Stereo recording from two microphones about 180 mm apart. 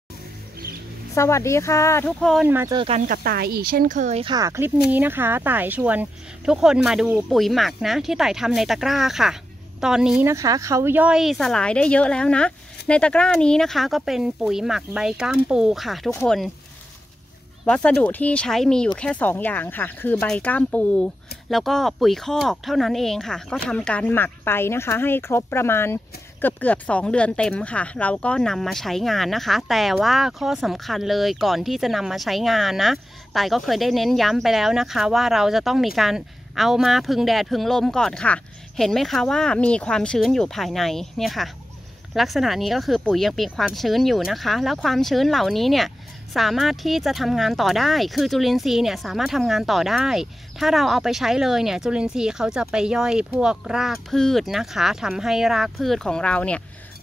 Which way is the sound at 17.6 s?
5° left (ahead or behind).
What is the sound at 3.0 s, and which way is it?
Speech, 55° right (ahead or behind).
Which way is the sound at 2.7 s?
30° right (ahead or behind).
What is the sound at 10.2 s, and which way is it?
Speech, 15° right (ahead or behind).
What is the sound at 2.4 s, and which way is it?
Speech, 10° right (ahead or behind).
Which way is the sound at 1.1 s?
15° left (ahead or behind).